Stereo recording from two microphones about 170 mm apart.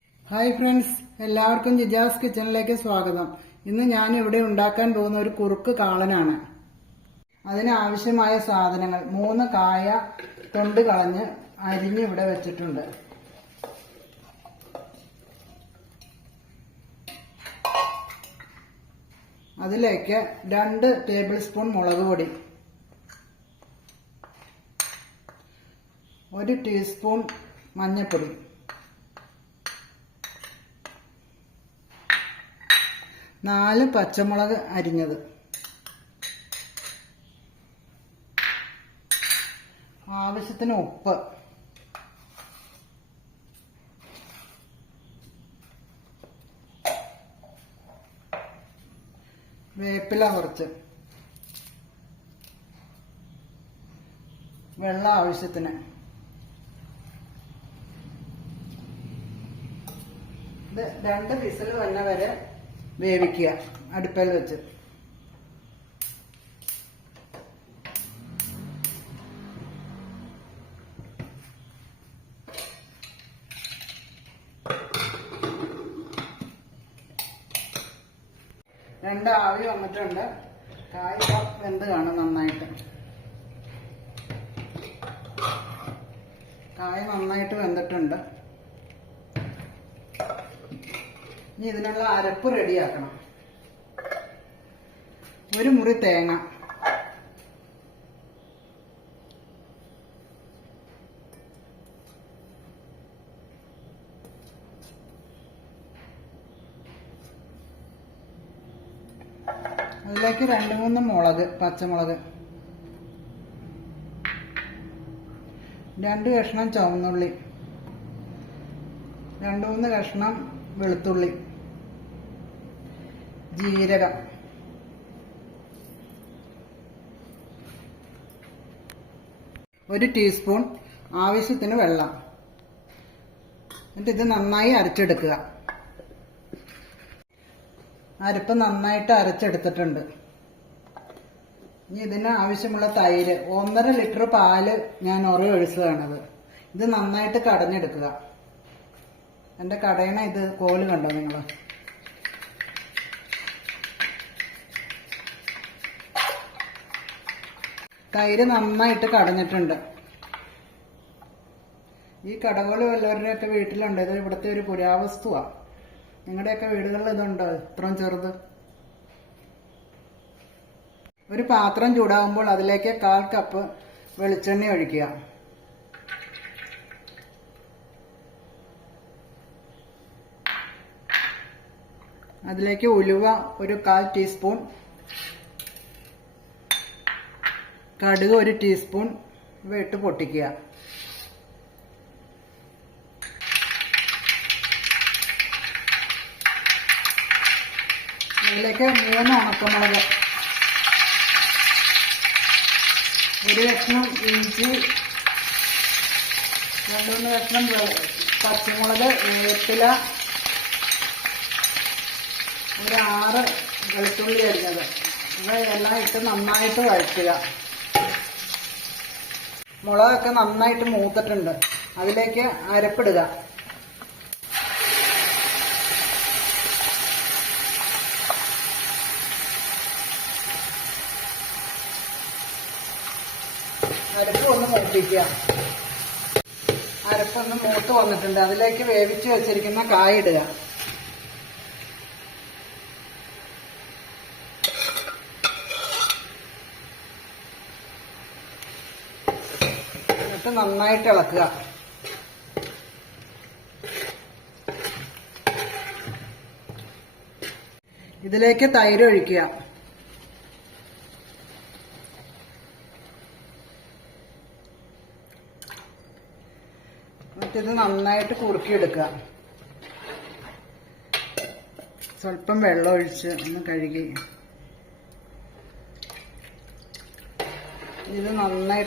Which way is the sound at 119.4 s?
85° left.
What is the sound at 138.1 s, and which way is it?
Speech, 60° left (ahead or behind).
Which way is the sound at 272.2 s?
90° left.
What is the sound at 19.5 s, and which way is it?
Speech, 80° left.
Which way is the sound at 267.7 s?
85° left.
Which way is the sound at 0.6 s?
60° left (ahead or behind).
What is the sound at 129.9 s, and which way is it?
Speech, 65° left (ahead or behind).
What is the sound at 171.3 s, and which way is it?
Speech, 90° left.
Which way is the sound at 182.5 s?
90° left.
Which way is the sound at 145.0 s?
90° left.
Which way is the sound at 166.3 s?
90° left.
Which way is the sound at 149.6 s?
65° left (ahead or behind).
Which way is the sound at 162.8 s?
70° left (ahead or behind).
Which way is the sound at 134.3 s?
75° left (ahead or behind).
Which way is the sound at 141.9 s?
65° left (ahead or behind).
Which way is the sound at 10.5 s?
60° left (ahead or behind).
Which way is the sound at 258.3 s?
85° left.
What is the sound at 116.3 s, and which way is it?
A woman's voice, 75° left (ahead or behind).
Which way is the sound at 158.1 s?
80° left.